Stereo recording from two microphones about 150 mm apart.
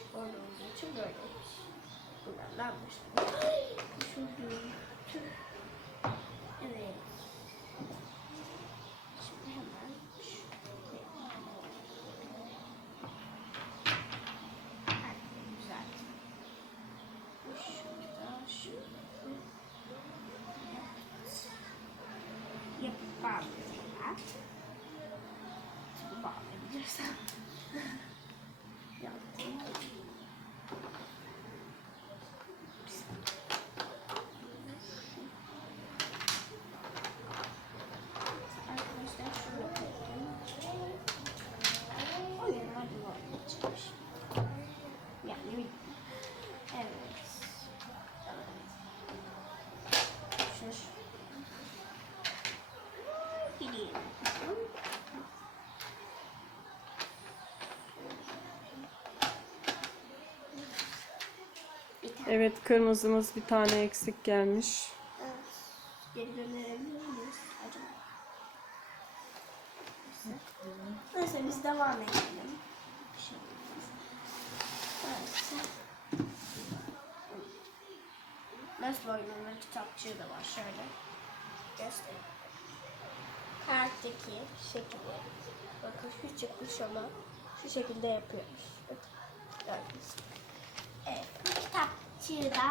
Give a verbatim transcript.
olduğumuz için böyle. Bunlardan başlayalım. Evet. Şimdi hemen güzel. Şurada şu yapıp bağlıyorum ben. Şimdi bağlayabilirsem. Yaptım. Evet, kırmızımız bir tane eksik gelmiş. Evet. Geri gönderebilir miyiz acaba? Neyse biz devam edelim. Bir şey olmaz. Evet. Nasıl oyunlar kitapçığı da var. Şöyle göstereyim. Karttaki şekilde. Bakın şu çıkmış ama şu şekilde yapıyoruz. Bakın. Gördünüz mü? Evet. Bu kitapçığı da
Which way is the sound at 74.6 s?
10° left (ahead or behind).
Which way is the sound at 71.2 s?
25° left (ahead or behind).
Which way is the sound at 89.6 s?
5° left (ahead or behind).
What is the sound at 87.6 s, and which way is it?
A woman's voice, 25° left (ahead or behind).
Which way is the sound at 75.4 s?
5° right (ahead or behind).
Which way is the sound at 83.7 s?
25° left (ahead or behind).